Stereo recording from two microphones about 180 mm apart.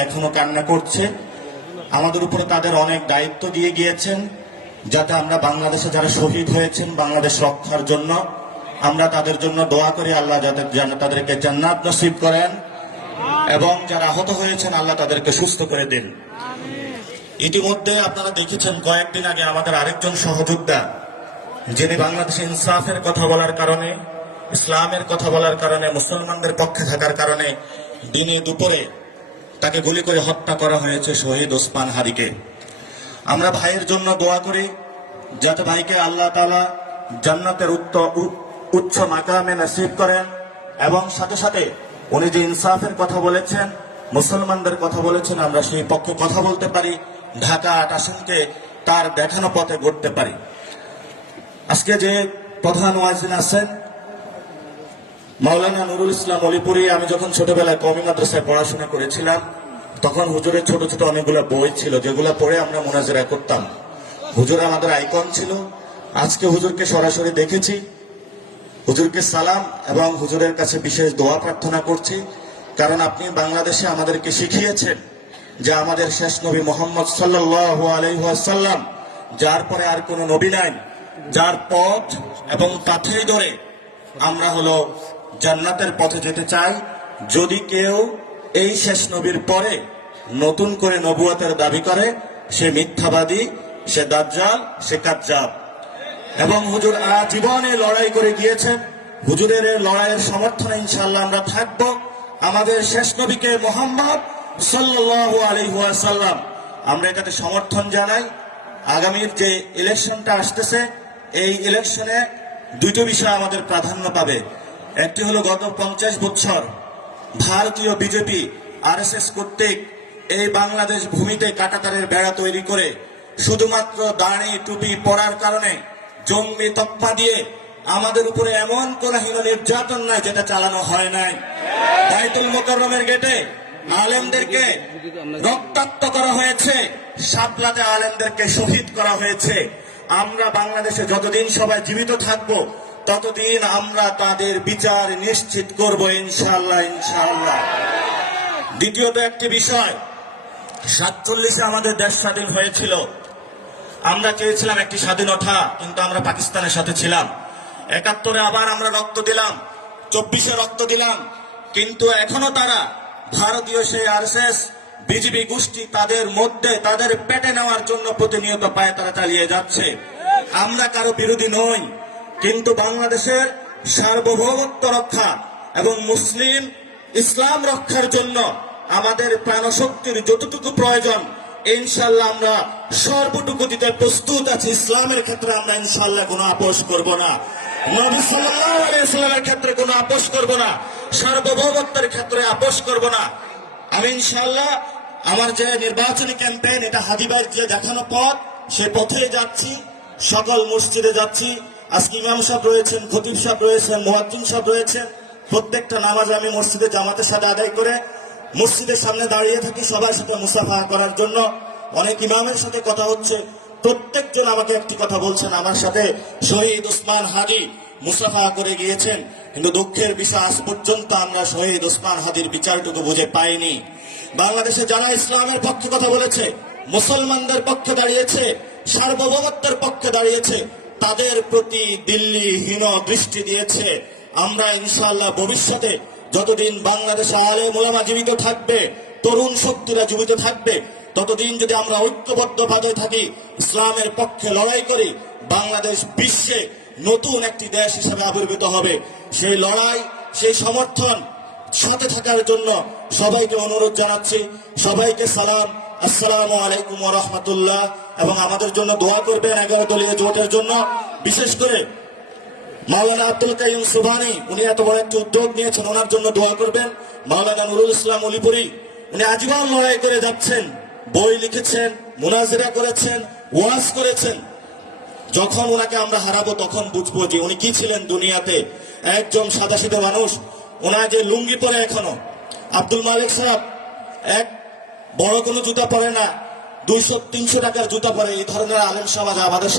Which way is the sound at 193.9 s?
80° right.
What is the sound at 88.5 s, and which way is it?
Speech, 65° right (ahead or behind).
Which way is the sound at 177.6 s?
65° right (ahead or behind).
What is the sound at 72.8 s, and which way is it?
Speech, 60° right (ahead or behind).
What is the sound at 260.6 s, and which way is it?
A man's voice, 50° right (ahead or behind).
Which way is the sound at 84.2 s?
75° right (ahead or behind).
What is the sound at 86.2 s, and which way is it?
Speech, 60° right (ahead or behind).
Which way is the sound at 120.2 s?
65° right (ahead or behind).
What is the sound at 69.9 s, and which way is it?
A man's voice, 65° right (ahead or behind).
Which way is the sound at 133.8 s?
70° right (ahead or behind).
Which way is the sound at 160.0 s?
45° right (ahead or behind).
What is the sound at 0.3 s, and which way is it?
A man's voice, 55° right (ahead or behind).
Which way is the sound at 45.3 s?
35° right (ahead or behind).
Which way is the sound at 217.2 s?
25° right (ahead or behind).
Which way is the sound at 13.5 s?
70° right (ahead or behind).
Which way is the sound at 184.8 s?
45° right (ahead or behind).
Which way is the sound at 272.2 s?
45° right (ahead or behind).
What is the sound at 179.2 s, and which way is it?
A man's voice, 65° right (ahead or behind).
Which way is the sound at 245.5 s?
45° right (ahead or behind).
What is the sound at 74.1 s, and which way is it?
Speech, 65° right (ahead or behind).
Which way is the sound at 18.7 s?
25° right (ahead or behind).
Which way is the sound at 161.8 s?
80° right.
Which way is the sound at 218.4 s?
50° right (ahead or behind).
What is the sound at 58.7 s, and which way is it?
A man's voice, 65° right (ahead or behind).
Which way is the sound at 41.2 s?
25° left (ahead or behind).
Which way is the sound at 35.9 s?
55° right (ahead or behind).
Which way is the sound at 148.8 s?
80° right.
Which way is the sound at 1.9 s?
60° right (ahead or behind).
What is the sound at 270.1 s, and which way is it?
A man's voice, 45° right (ahead or behind).